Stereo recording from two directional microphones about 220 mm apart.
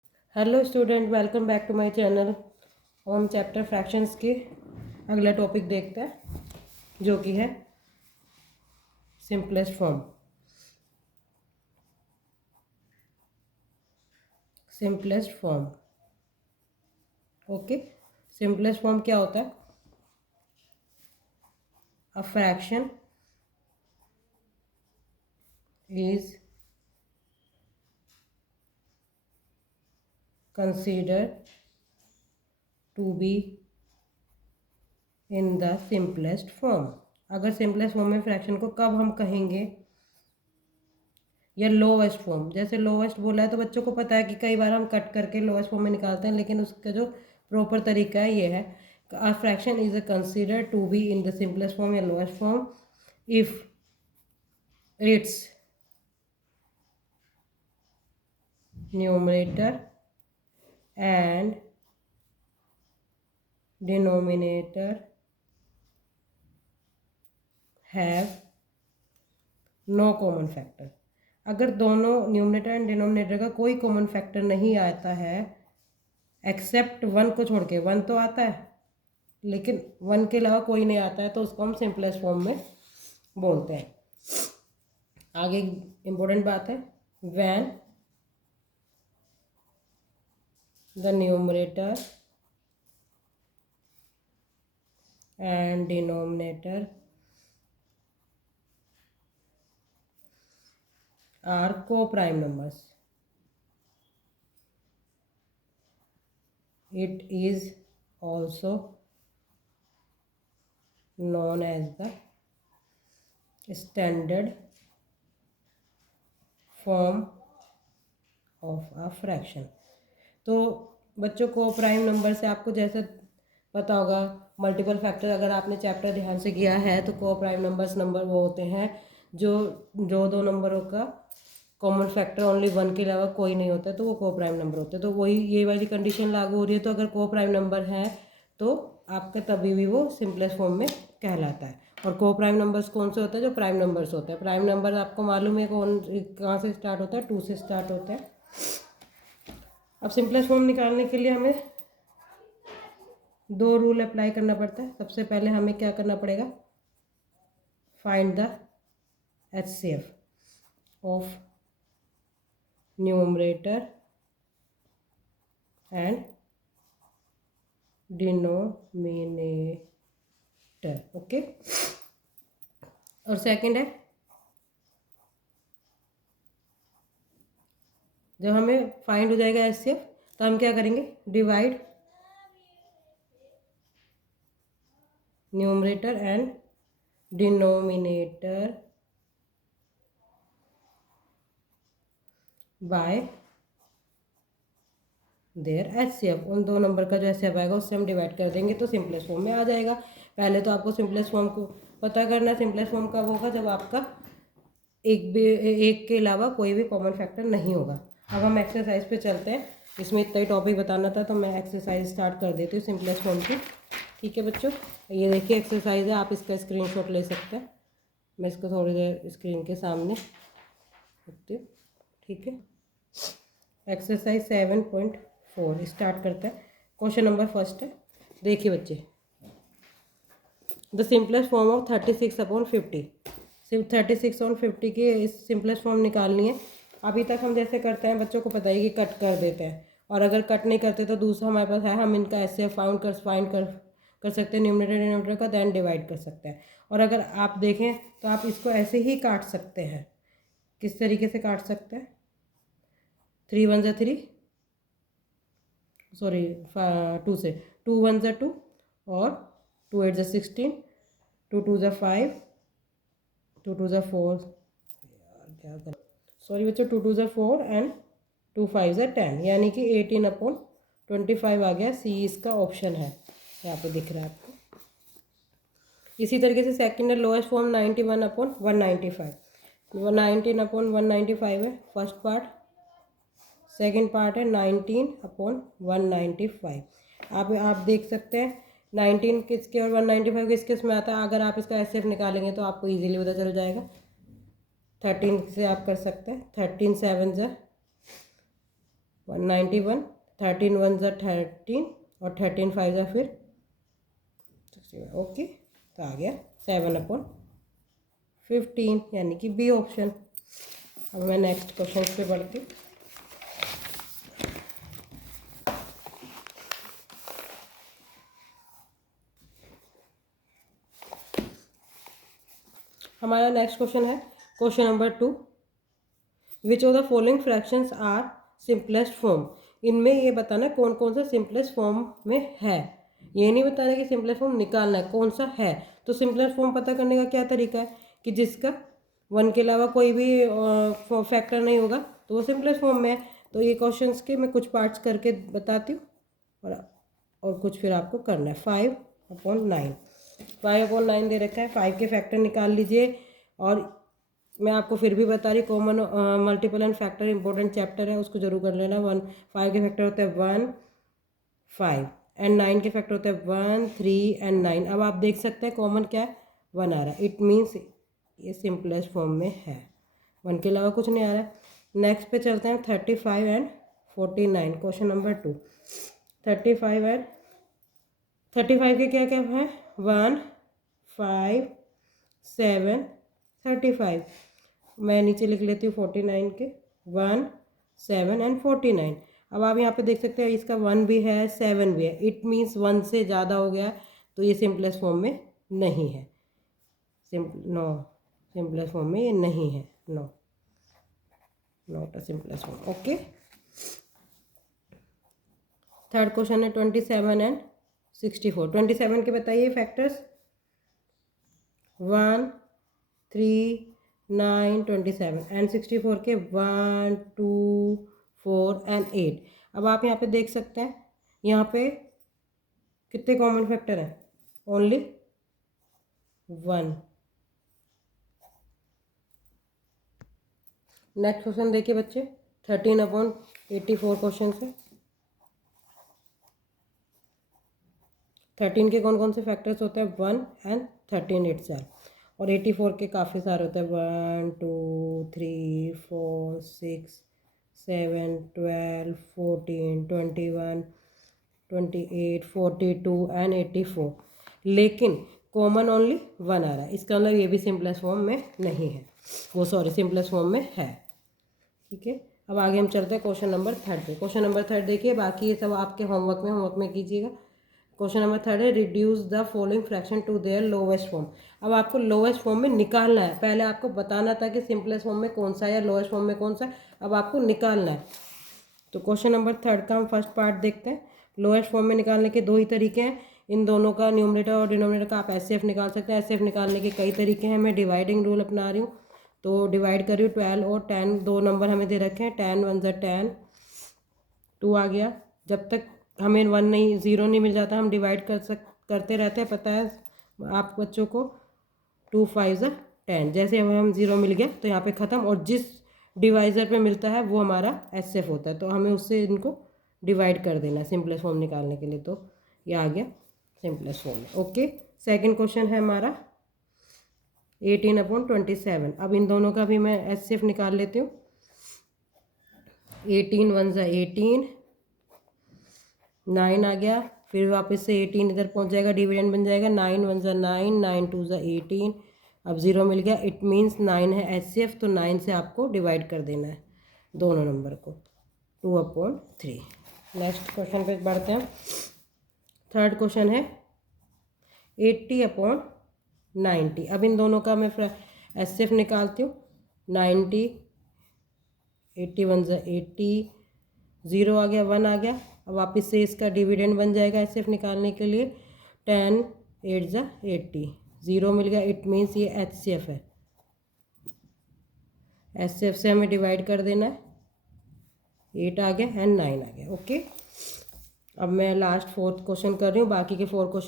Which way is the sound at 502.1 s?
35° right (ahead or behind).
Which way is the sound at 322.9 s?
25° right (ahead or behind).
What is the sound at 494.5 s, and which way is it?
Speech, 30° right (ahead or behind).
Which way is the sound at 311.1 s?
35° right (ahead or behind).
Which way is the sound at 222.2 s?
25° right (ahead or behind).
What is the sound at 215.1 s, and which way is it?
A woman's voice, 25° right (ahead or behind).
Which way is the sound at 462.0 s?
35° right (ahead or behind).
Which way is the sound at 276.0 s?
30° right (ahead or behind).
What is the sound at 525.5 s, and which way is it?
Snort, 40° right (ahead or behind).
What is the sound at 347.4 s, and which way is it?
Speech, 35° right (ahead or behind).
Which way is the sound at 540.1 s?
25° right (ahead or behind).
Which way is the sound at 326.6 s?
30° right (ahead or behind).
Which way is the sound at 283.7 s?
35° right (ahead or behind).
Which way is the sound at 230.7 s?
30° right (ahead or behind).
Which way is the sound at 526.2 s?
40° right (ahead or behind).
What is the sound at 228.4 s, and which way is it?
A woman's voice, 25° right (ahead or behind).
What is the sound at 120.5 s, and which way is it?
Speech, 35° right (ahead or behind).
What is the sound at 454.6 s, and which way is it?
Speech, 30° right (ahead or behind).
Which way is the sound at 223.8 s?
40° right (ahead or behind).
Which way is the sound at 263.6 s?
35° right (ahead or behind).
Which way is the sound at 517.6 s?
40° right (ahead or behind).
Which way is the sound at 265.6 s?
25° right (ahead or behind).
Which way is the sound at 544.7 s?
35° right (ahead or behind).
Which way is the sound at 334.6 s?
25° right (ahead or behind).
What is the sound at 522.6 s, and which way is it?
Speech, 40° right (ahead or behind).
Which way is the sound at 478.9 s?
35° right (ahead or behind).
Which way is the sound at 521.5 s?
35° right (ahead or behind).